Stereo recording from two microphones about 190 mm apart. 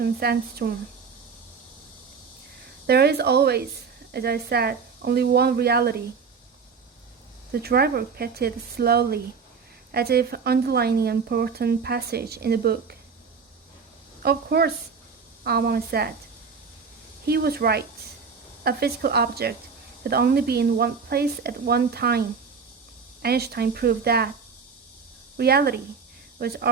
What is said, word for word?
and sandstorm. There is always, as I said, only one reality. The driver repeated slowly, as if underlining an important passage in the book. Of course, Armand said. He was right. A physical object could only be in one place at one time. Einstein proved that. Reality was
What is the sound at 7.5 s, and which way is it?
Speech, 55° right (ahead or behind).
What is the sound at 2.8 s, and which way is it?
Speech, 55° right (ahead or behind).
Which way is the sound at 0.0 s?
55° right (ahead or behind).